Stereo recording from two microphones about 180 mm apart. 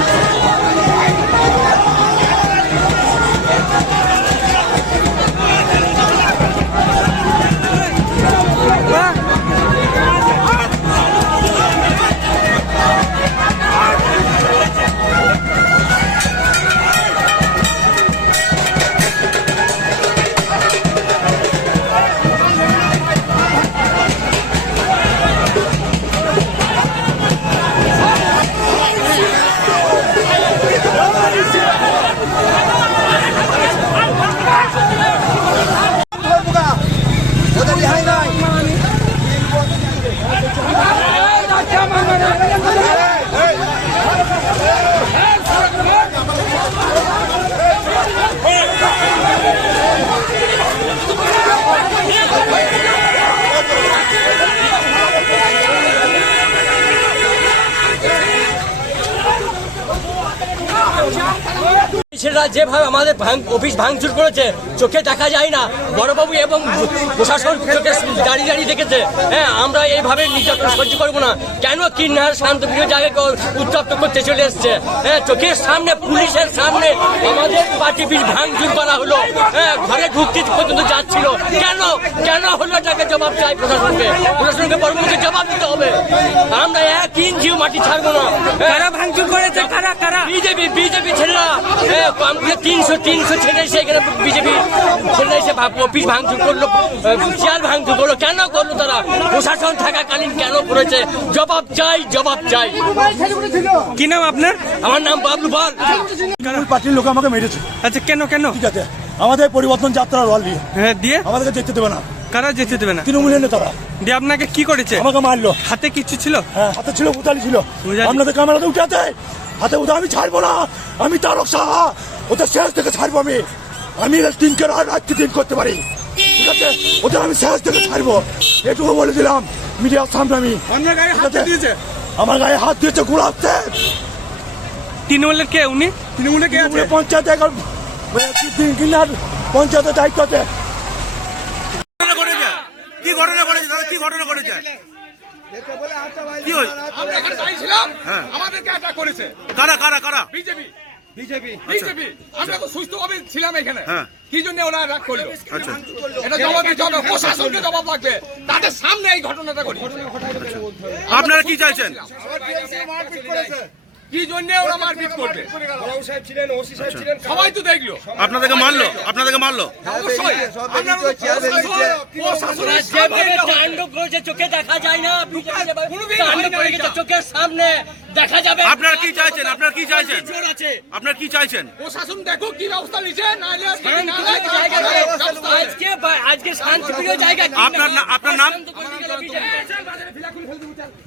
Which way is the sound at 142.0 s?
25° right (ahead or behind).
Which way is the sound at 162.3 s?
55° right (ahead or behind).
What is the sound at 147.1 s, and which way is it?
Speech, 30° right (ahead or behind).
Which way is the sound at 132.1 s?
10° right (ahead or behind).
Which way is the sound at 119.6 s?
5° right (ahead or behind).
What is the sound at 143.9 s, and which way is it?
A man's voice, 15° right (ahead or behind).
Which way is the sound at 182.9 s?
20° right (ahead or behind).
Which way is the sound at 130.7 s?
60° left (ahead or behind).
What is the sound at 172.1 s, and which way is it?
A man's voice, 10° right (ahead or behind).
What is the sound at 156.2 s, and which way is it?
A man's voice, 15° right (ahead or behind).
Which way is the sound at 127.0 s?
5° right (ahead or behind).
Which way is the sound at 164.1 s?
10° right (ahead or behind).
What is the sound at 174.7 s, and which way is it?
Speech, 20° right (ahead or behind).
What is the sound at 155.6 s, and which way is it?
Speech, 15° left (ahead or behind).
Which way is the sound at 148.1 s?
15° right (ahead or behind).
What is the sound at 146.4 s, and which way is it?
A man's voice, 15° right (ahead or behind).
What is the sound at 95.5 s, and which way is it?
Speech, 5° right (ahead or behind).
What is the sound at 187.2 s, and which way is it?
A man's voice, 10° right (ahead or behind).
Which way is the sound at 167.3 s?
15° right (ahead or behind).